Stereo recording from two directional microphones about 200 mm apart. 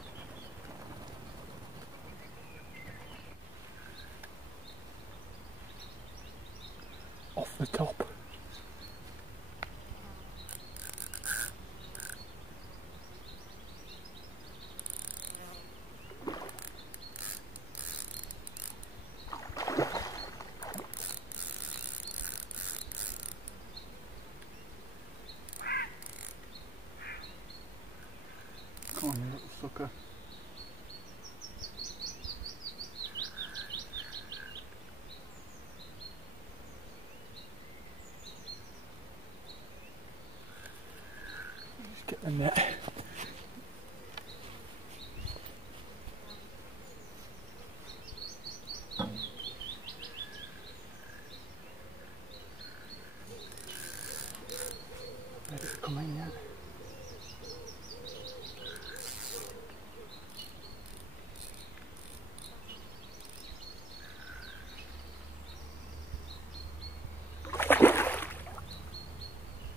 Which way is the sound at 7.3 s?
10° right (ahead or behind).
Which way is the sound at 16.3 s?
20° left (ahead or behind).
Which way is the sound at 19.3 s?
15° left (ahead or behind).